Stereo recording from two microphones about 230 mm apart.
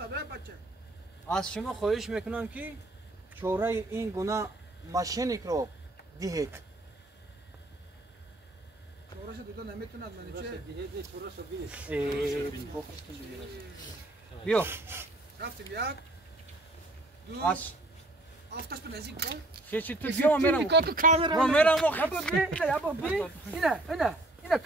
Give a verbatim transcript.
از شما خواهش میکنم که چاره این گونه ماشینیک رو دهید. چورش دیگه نمیتوند من چه؟ دهید چورش رو بیست. بیا. رفتیم یک. دو. آش. آفتش به نزدیک کن. چه چی تو بیا میرم. تو کامera. میرم خب بی. نه بابا بی. اینا اینا.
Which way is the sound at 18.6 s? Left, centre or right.
Right.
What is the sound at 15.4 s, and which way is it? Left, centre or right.
Speech, right.